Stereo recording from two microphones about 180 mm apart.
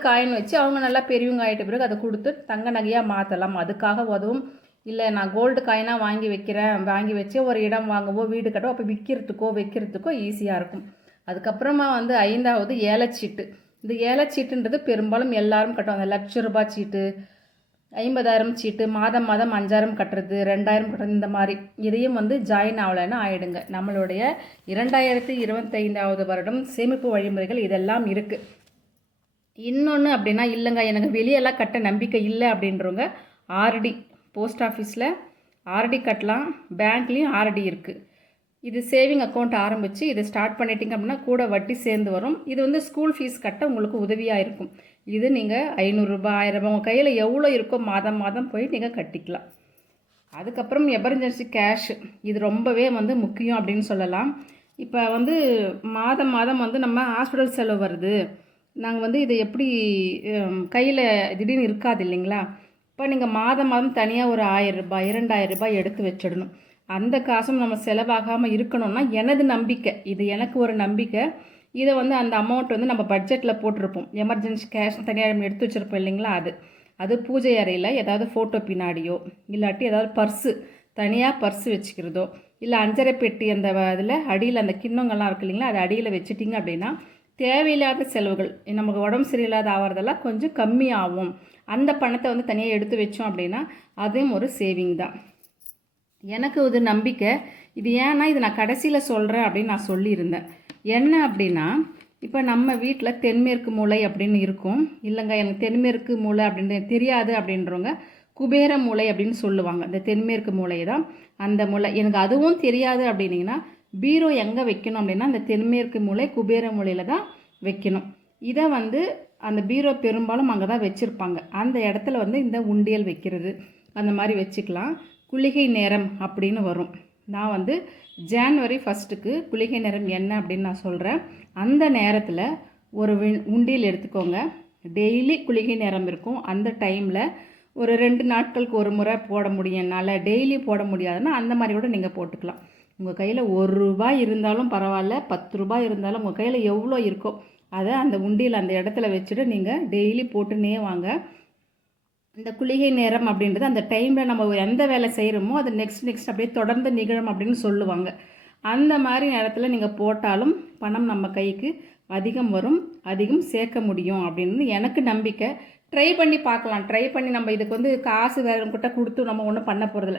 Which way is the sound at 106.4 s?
5° right (ahead or behind).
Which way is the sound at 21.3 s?
5° right (ahead or behind).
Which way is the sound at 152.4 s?
10° right (ahead or behind).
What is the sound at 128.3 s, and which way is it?
Speech, 5° right (ahead or behind).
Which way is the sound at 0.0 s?
5° right (ahead or behind).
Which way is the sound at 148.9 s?
5° right (ahead or behind).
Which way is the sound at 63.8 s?
Centre (ahead or behind).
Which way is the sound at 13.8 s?
5° right (ahead or behind).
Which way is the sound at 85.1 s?
Centre (ahead or behind).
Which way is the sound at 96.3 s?
10° right (ahead or behind).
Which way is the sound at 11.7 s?
50° right (ahead or behind).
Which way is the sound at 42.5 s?
5° right (ahead or behind).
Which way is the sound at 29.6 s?
Centre (ahead or behind).